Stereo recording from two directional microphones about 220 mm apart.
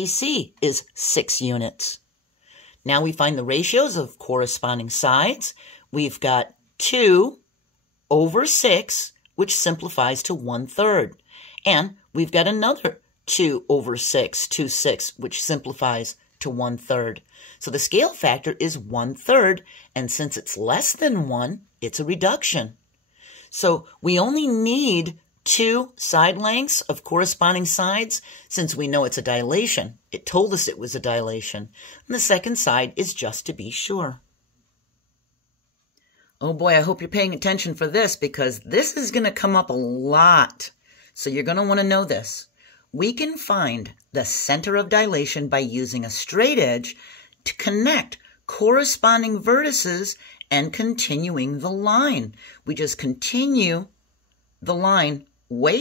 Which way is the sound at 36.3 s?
50° left (ahead or behind).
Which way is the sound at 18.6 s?
35° left (ahead or behind).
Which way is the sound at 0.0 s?
30° left (ahead or behind).